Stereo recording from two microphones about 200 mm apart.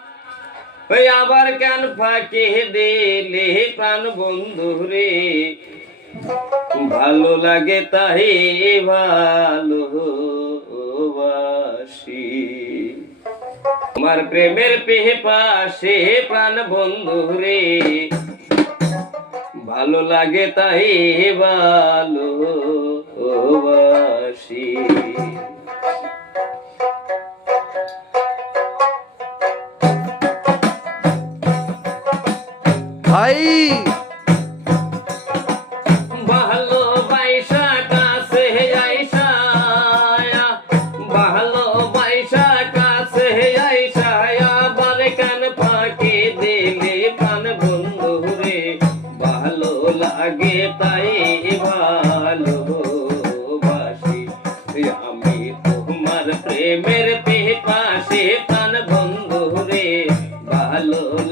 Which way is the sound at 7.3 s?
50° left (ahead or behind).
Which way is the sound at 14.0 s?
50° left (ahead or behind).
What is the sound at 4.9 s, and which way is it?
Music, 55° left (ahead or behind).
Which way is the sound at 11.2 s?
45° left (ahead or behind).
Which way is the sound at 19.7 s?
50° left (ahead or behind).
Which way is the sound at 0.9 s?
55° left (ahead or behind).